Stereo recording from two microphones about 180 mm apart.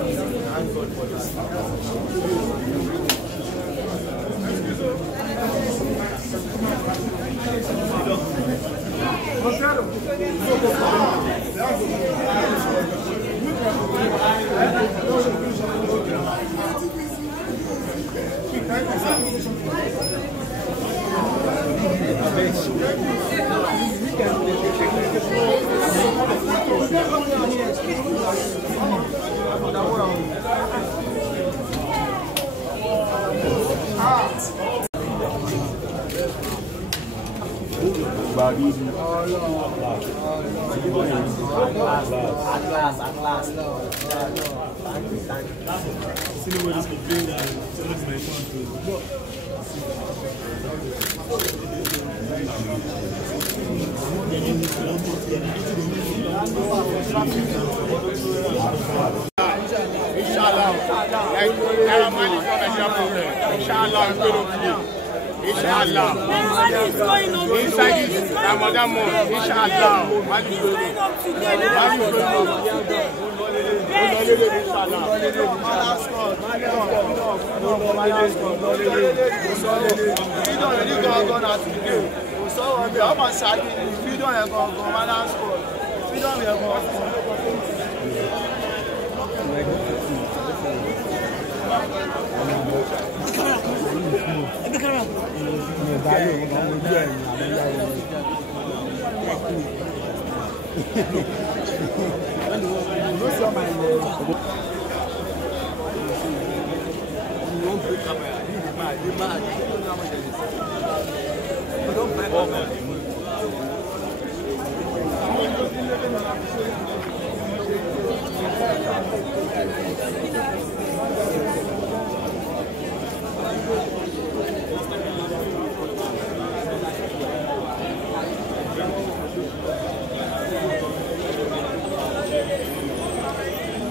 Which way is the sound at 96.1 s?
60° left (ahead or behind).